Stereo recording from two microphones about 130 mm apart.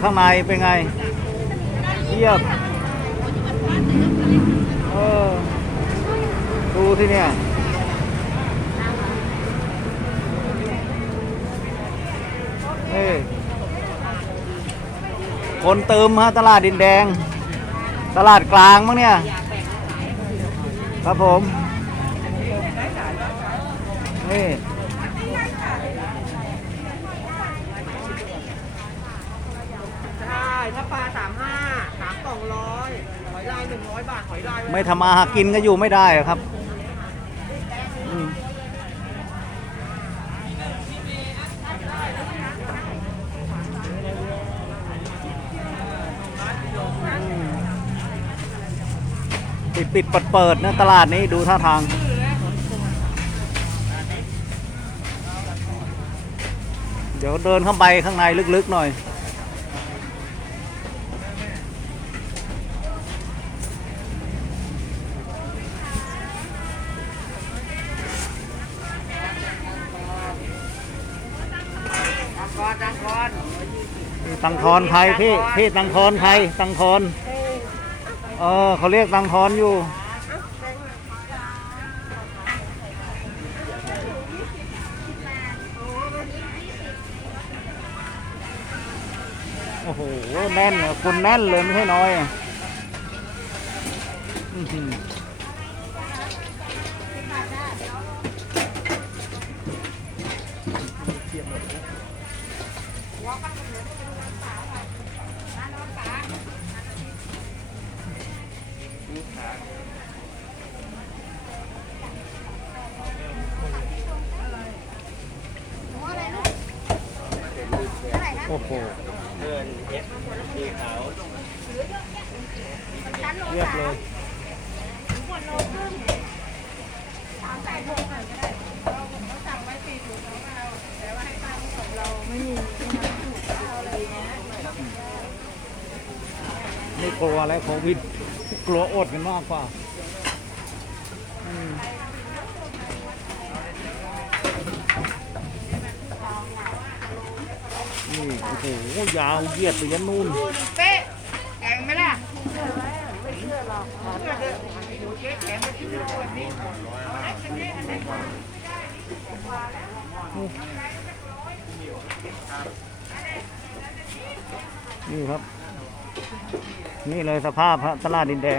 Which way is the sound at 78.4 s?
10° left (ahead or behind).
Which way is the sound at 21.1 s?
20° left (ahead or behind).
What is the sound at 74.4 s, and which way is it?
Speech, 25° left (ahead or behind).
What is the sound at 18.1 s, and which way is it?
Speech, 15° left (ahead or behind).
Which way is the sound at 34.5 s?
15° left (ahead or behind).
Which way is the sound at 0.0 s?
10° left (ahead or behind).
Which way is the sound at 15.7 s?
15° left (ahead or behind).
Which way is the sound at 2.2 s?
25° left (ahead or behind).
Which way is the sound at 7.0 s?
25° left (ahead or behind).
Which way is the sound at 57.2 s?
5° left (ahead or behind).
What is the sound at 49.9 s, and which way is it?
Speech, 15° left (ahead or behind).